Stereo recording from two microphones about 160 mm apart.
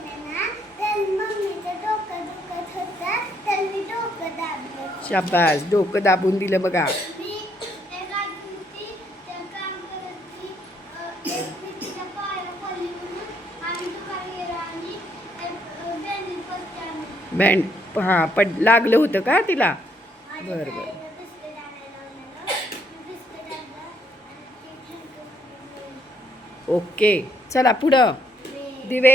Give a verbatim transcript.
शाबास, डोकं दाबून दिलं बघा. बँड हा पड लागलं होतं का तिला? बरं बरं. ओके, चला पुढं. दिवे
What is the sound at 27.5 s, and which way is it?
Speech, 20° left (ahead or behind).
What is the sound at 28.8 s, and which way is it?
Speech, 10° left (ahead or behind).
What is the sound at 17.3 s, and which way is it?
A man's voice, 10° left (ahead or behind).